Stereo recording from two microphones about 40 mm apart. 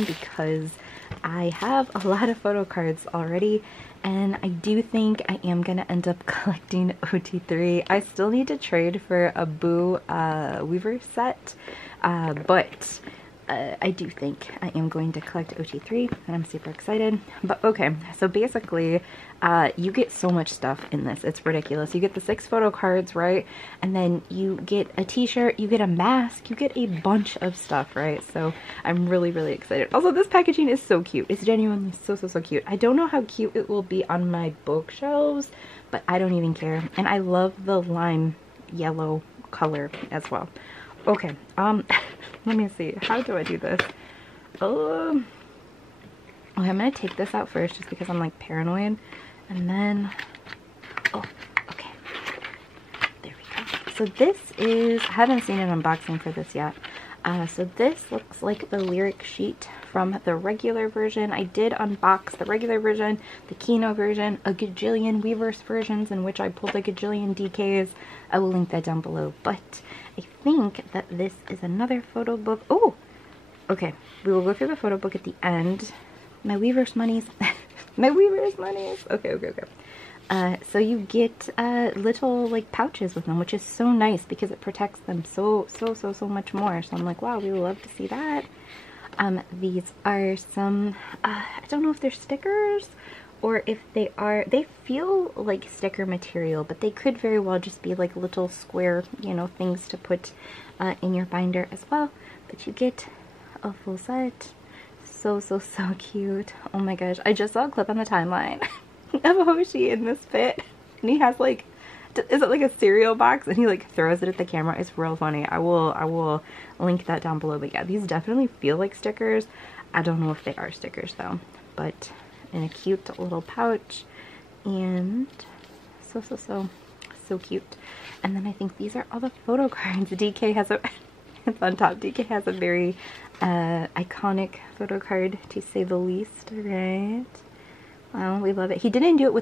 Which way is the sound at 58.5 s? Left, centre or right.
Centre.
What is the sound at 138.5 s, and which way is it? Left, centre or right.
A woman's voice, left.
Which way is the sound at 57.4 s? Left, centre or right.
Left.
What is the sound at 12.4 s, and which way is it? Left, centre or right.
Speech, left.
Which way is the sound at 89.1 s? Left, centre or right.
Left.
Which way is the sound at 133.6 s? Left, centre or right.
Left.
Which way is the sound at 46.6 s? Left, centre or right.
Left.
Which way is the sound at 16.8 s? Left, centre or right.
Left.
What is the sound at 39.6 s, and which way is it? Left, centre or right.
Speech, centre.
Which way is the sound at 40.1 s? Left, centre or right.
Centre.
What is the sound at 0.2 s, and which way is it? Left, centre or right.
Speech, left.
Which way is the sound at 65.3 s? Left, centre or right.
Centre.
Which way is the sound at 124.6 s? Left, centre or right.
Left.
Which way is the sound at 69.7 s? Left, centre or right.
Left.